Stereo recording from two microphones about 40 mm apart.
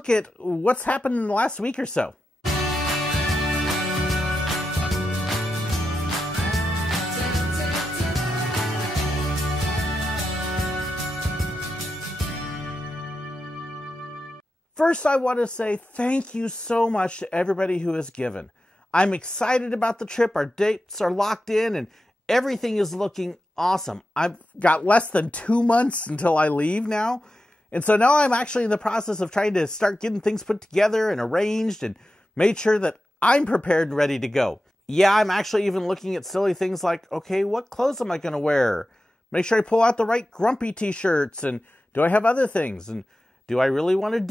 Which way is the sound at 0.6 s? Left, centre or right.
Left.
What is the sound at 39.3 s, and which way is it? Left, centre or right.
Speech, left.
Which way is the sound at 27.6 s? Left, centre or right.
Left.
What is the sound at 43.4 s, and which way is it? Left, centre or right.
Speech, centre.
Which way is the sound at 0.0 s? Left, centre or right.
Left.